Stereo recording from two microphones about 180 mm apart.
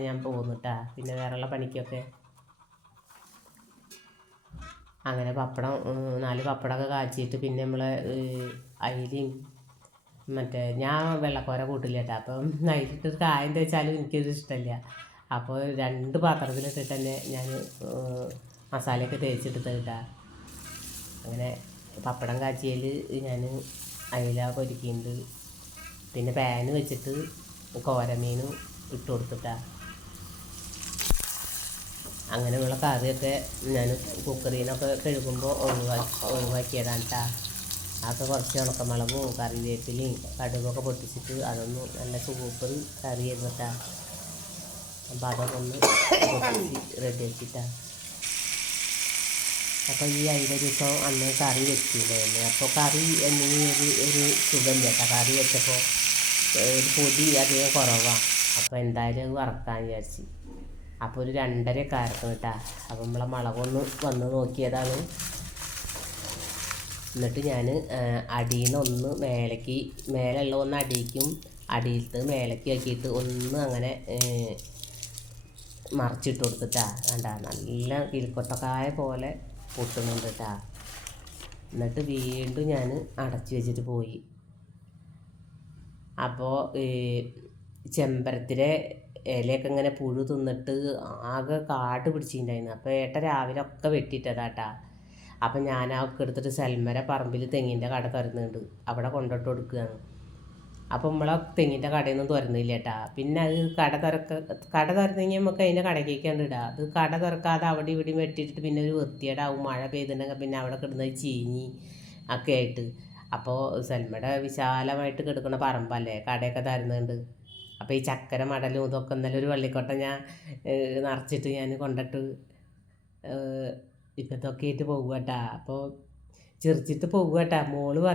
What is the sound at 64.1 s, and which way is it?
Speech, 5° right (ahead or behind).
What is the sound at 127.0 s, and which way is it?
Speech, centre (ahead or behind).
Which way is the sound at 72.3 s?
5° right (ahead or behind).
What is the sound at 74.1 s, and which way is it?
Speech, 20° right (ahead or behind).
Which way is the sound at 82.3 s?
5° right (ahead or behind).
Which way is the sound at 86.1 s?
5° right (ahead or behind).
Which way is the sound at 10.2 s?
10° right (ahead or behind).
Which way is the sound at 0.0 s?
10° right (ahead or behind).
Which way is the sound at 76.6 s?
Centre (ahead or behind).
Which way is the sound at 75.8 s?
25° right (ahead or behind).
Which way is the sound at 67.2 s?
5° right (ahead or behind).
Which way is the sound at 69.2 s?
5° right (ahead or behind).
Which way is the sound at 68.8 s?
25° right (ahead or behind).